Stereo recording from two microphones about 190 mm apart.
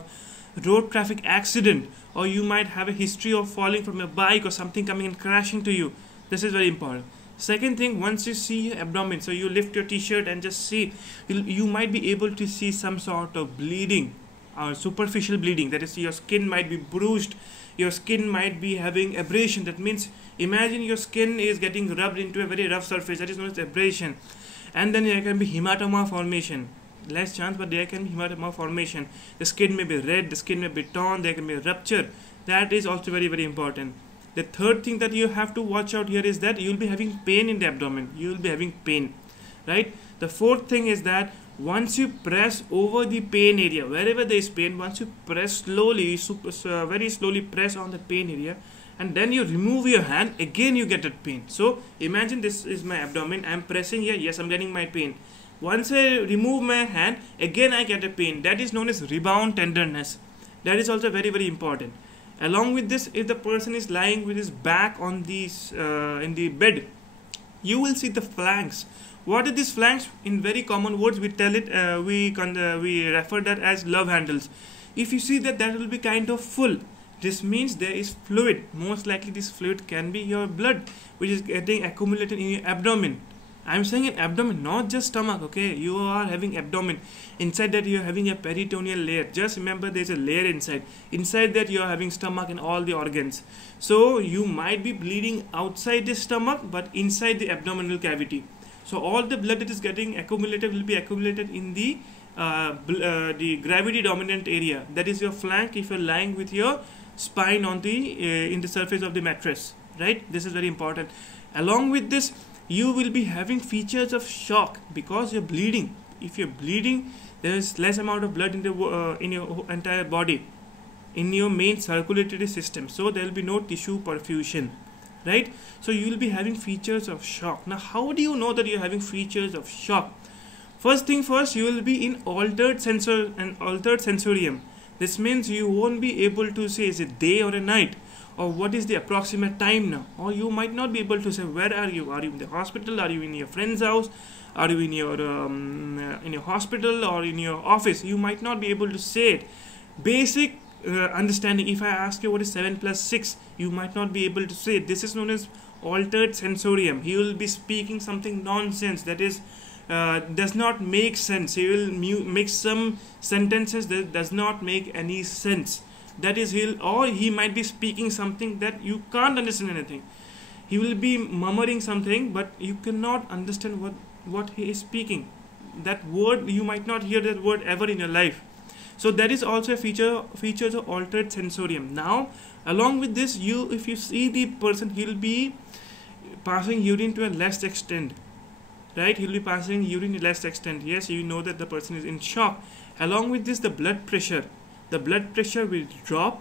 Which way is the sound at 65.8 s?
10° left (ahead or behind).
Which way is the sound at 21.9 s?
5° left (ahead or behind).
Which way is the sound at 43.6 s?
5° left (ahead or behind).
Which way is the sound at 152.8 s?
5° left (ahead or behind).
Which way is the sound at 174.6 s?
5° left (ahead or behind).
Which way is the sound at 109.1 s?
5° left (ahead or behind).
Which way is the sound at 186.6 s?
5° left (ahead or behind).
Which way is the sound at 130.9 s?
5° left (ahead or behind).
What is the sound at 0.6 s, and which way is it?
Speech, 5° left (ahead or behind).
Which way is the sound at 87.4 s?
5° left (ahead or behind).